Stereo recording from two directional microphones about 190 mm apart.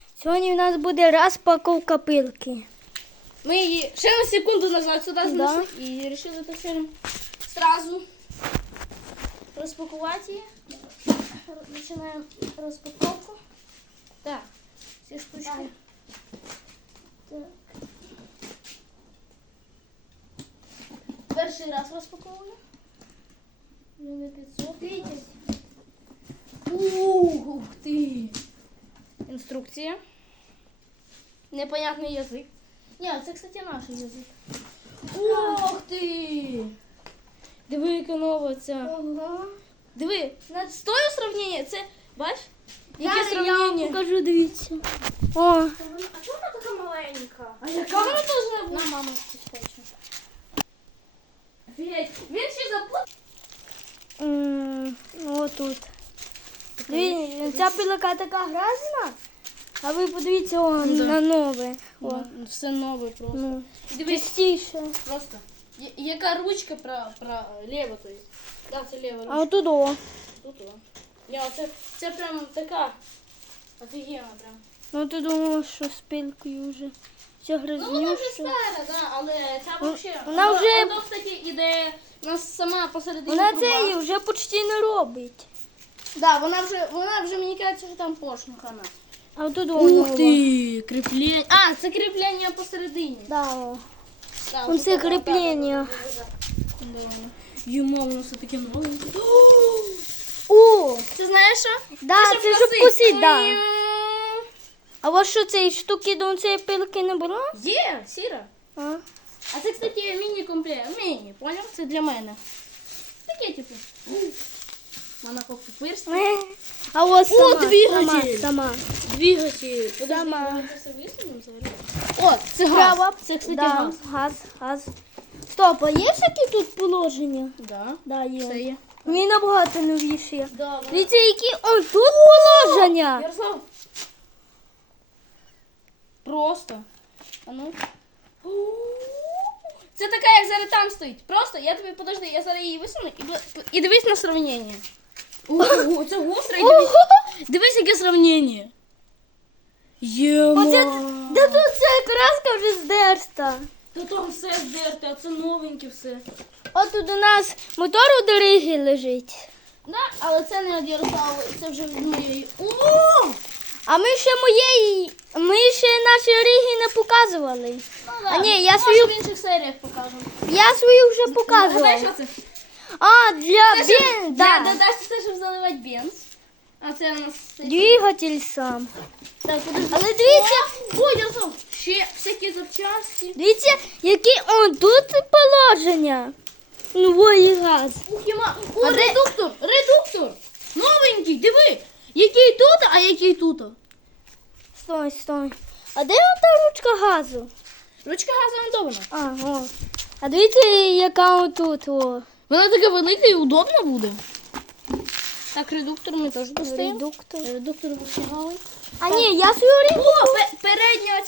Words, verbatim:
Сьогодні у нас буде розпаковка пилки. Ми її ще секунду назад сюди знесли да. І вирішили так ще одразу розпакувати її. Починаємо розпаковку. Так, ці штучки. Так. Перший раз розпаковую. На п'ятсот. Ух ти! Інструкція. Непонятний язик. Ні, це, кстати, наш язик. Ух ти! Диви, яка нова ця. Ага. Диви, з тою сравнення, це, бач? Яке сравнення? Я вам покажу, дивіться. О. А чому вона така маленька? А яка вона должна бути? На, мама щось хоче. Офігеть, він ще заплатив. Mm, отут. Диві, ця пилка така грязна, а ви подивіться о, да. На нове. О. Да, все нове просто. Ну, чистіше. Просто. Яка ручка про, про лево, то есть. Да, це лева ручка. А отут о. Тут о. Я, це, це прям така офігенна прям. Ну ти думала, що з пилкою вже все грязнюше. Ну вона вже стара, да, але ця взагалі. Вона вже... Вона, кстати, іде у нас сама посередині вона труба. Вона це вже почти не робить. Да, вона вже, вона вже, мені кажеться, що там пошнухана. А отут воно. Ух ти, кріплення. А, це кріплення посередині. Да. Да, ось це кріплення. Да. Йому, воно все таке новеньке. О! Це знаєш що? Да, це, це щоб косити, да. А ось що цієї штуки до цієї пилки не було? Є, сіра. А, а це, кстати, міні-комплект. Міні, поняв? Це для мене. Таке, типу. Вона хопку пирсти. А ось сама. О, двигатель. Сама. Двигатель. Сама. О, це газ. Це, кстати, да, газ. Газ, газ. Стоп, а є всякі тут положення? Да. Да, є. Все є. Він набагато новіші. Да, дивіться, які... Ой, тут положення. Ярослав. Просто. А ну. Це така, як зараз там стоїть. Просто, я тобі, подожди, я зараз її висуну і, і дивись на сравнення. Ого, це гостро, і дивись. Дивись, яке сравнення. Єма. Оце, да тут ця краска вже здерта. Та там все здерте, а це новеньке все. От тут у нас мотор у дорогі лежить. Да, але це не від Ярослава, це вже від моєї. О! А ми ще моєї, ми ще наші риги не показували. Ну, да. А ні, я свою... Може в інших серіях покажемо. Я свою вже показувала. Знаєш, що це? А, для бенз, да. Да, да, це щоб заливати бенз. А це у нас... Двигатель сам. Так, але дивіться... Ой, Ярослав, ще всякі запчасті. Дивіться, які он тут положення. Новий газ. Ух, єма. О, а редуктор, де... редуктор. Новенький, диви. Який тут, а який тут? Стой, стой. А де та ручка газу? Ручка газу монтована. А, о. А дивіться, яка отут, о. Вона така велика і удобна буде. Так, редуктор ми теж достаємо. Редуктор. Редуктор витягали. А ні, я свою рігу. О, передня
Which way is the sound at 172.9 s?
5° left (ahead or behind).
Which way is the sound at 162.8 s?
45° left (ahead or behind).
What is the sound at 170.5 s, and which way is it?
A child's voice, centre (ahead or behind).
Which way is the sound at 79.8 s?
5° right (ahead or behind).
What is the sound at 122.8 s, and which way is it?
Speech, 20° left (ahead or behind).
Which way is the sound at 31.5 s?
Centre (ahead or behind).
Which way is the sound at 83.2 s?
10° right (ahead or behind).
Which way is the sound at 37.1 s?
15° right (ahead or behind).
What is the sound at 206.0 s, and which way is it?
Speech, 30° left (ahead or behind).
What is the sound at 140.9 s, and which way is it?
A woman's voice, 50° left (ahead or behind).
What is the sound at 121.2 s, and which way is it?
Speech, 70° left (ahead or behind).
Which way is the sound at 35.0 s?
20° right (ahead or behind).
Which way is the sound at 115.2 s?
75° left (ahead or behind).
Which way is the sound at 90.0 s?
60° left (ahead or behind).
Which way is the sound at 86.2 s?
15° left (ahead or behind).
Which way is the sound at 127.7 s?
50° left (ahead or behind).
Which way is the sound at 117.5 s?
40° left (ahead or behind).